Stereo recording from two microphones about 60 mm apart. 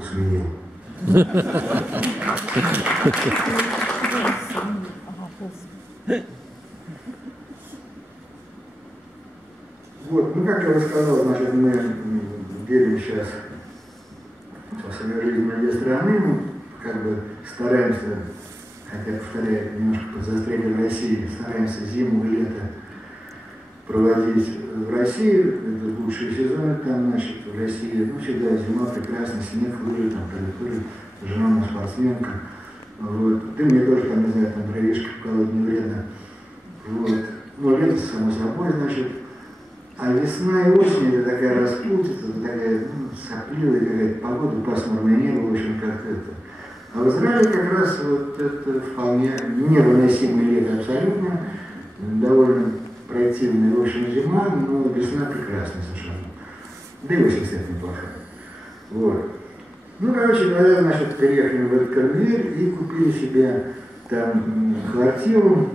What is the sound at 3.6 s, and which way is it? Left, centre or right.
Applause, centre.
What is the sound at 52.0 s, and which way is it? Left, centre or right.
A man's voice, centre.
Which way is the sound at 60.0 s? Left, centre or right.
Right.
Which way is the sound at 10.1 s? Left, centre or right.
Right.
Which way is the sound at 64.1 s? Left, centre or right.
Right.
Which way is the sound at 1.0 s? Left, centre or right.
Right.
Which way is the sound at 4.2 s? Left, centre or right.
Left.